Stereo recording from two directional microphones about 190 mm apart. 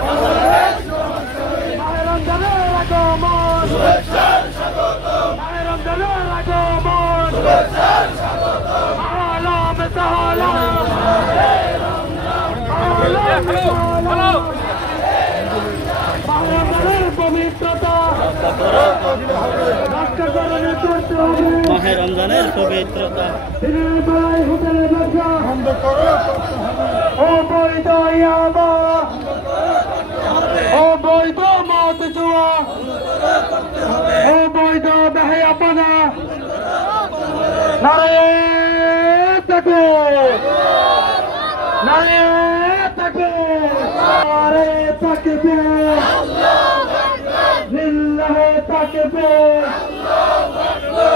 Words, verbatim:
রমজানের আগমন শুভেচ্ছার স্বাগতম মাহে রমজানের আগমন শুভেচ্ছার স্বাগতম আলাম তাআলা মাহে রমজান আলাম তাআলা মাহে রমজানের পবিত্রতা রক্ষা করে করতে হবে মাহে রমজানের পবিত্রতা দিনের বেলায় হোটেলে ব্যবসা বন্ধ করে করতে হবে ও বৈধ ইয়াবা ও বৈধ মদ জুয়া ও বৈধ বেহায়াপনা নারায়ে তাকবীর নারায়ে তাকবীর নারায়ে তাকবীর আল্লাহু আকবার লিল্লাহি তাকবীর আল্লাহু আকবার।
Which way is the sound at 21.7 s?
45° right (ahead or behind).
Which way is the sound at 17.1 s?
30° left (ahead or behind).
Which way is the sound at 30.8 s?
25° right (ahead or behind).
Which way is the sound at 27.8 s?
15° right (ahead or behind).